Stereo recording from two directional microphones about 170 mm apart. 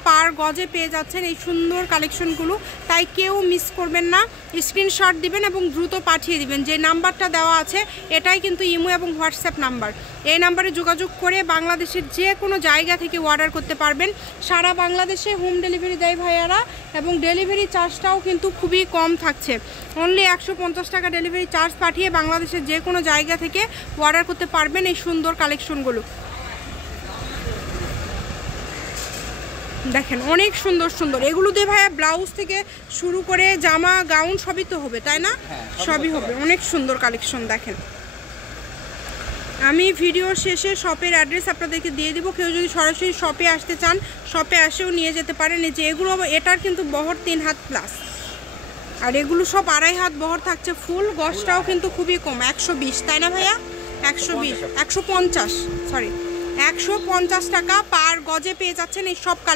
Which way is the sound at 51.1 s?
Centre (ahead or behind).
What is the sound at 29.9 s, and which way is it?
Speech, 10° left (ahead or behind).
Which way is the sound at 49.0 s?
10° left (ahead or behind).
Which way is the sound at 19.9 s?
5° left (ahead or behind).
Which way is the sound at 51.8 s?
15° left (ahead or behind).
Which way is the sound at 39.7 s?
10° left (ahead or behind).